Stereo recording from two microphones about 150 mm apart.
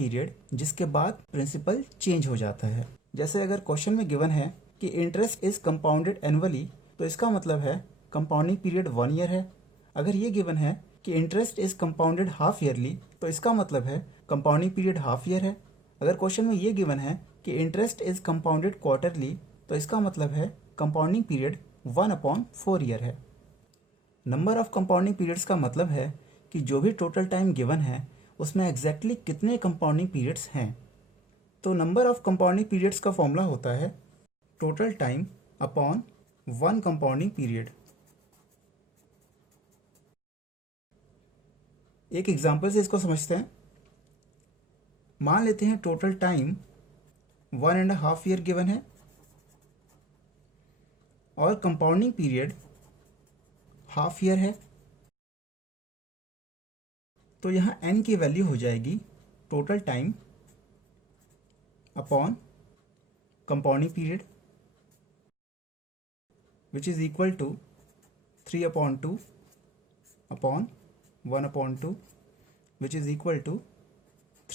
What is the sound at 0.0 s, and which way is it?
Speech, 40° left (ahead or behind).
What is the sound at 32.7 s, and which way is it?
Speech, 40° left (ahead or behind).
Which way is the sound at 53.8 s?
60° left (ahead or behind).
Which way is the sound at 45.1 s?
70° left (ahead or behind).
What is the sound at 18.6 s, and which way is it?
Speech, 35° left (ahead or behind).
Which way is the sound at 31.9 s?
35° left (ahead or behind).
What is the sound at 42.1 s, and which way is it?
Speech, 40° left (ahead or behind).